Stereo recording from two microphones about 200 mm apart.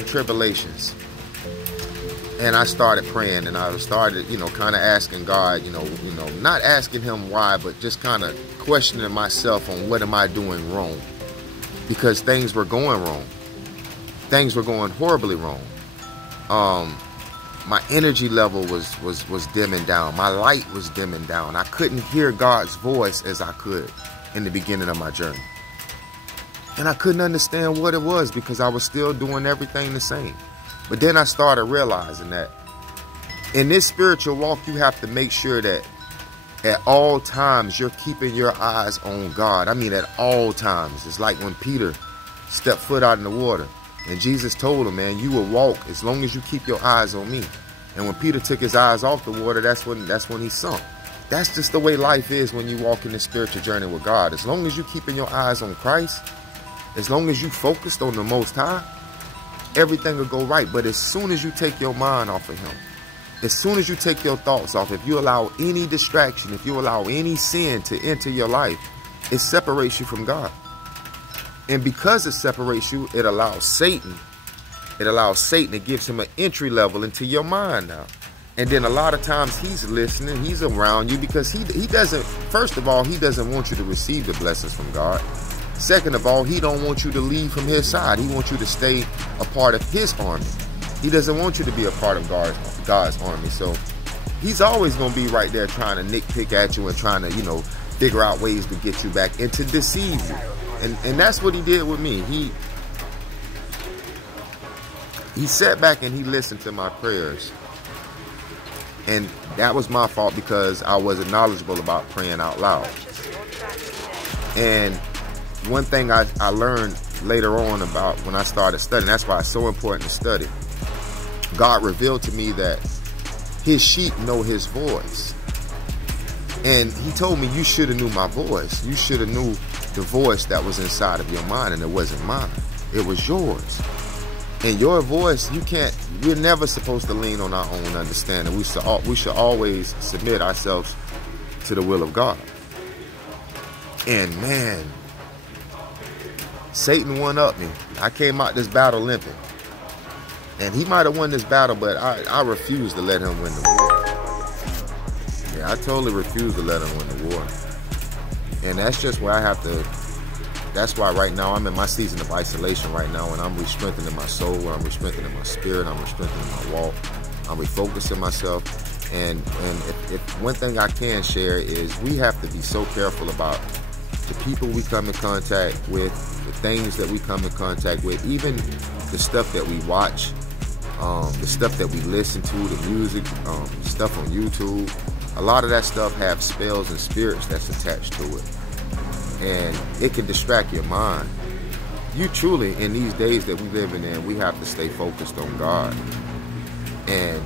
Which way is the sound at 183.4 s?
15° right (ahead or behind).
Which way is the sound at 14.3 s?
15° right (ahead or behind).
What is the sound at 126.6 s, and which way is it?
Speech, 15° right (ahead or behind).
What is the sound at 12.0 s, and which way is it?
Speech, 20° right (ahead or behind).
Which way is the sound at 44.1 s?
15° right (ahead or behind).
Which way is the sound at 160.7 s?
10° right (ahead or behind).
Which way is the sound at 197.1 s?
15° right (ahead or behind).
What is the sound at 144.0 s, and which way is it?
Speech, 15° right (ahead or behind).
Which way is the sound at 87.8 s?
20° right (ahead or behind).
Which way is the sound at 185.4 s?
10° right (ahead or behind).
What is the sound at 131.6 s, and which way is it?
Speech, 15° right (ahead or behind).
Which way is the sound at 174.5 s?
15° right (ahead or behind).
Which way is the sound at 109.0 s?
15° right (ahead or behind).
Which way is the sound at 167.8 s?
15° right (ahead or behind).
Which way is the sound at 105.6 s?
15° right (ahead or behind).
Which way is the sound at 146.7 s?
15° right (ahead or behind).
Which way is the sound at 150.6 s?
15° right (ahead or behind).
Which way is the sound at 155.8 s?
15° right (ahead or behind).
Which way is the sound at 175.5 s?
15° right (ahead or behind).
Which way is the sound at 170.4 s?
15° right (ahead or behind).